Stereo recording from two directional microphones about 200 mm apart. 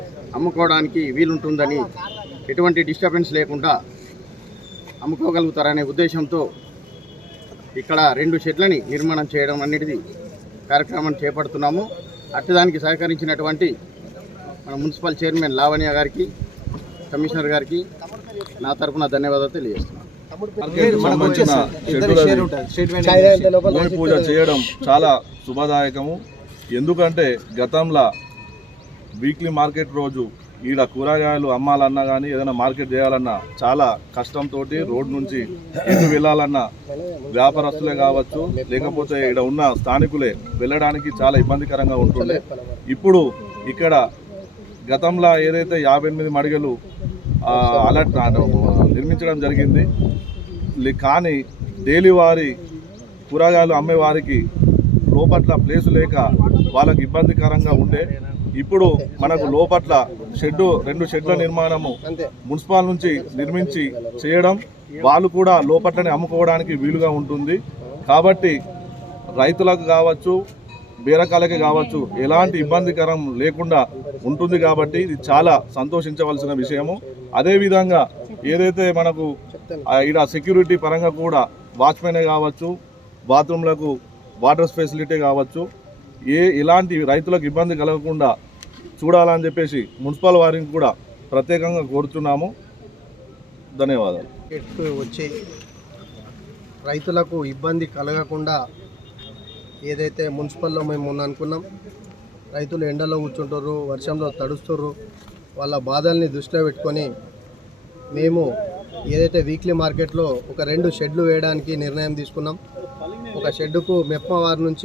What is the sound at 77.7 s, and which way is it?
A man's voice, 25° right (ahead or behind).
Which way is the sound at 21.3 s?
20° left (ahead or behind).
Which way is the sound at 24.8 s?
20° right (ahead or behind).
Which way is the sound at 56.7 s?
25° right (ahead or behind).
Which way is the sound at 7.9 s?
30° right (ahead or behind).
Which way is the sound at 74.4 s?
Centre (ahead or behind).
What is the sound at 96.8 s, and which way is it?
A man's voice, 30° right (ahead or behind).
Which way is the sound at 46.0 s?
25° right (ahead or behind).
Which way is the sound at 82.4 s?
25° right (ahead or behind).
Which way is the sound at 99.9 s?
30° right (ahead or behind).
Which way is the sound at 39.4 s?
20° right (ahead or behind).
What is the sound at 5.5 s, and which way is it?
Speech, 30° right (ahead or behind).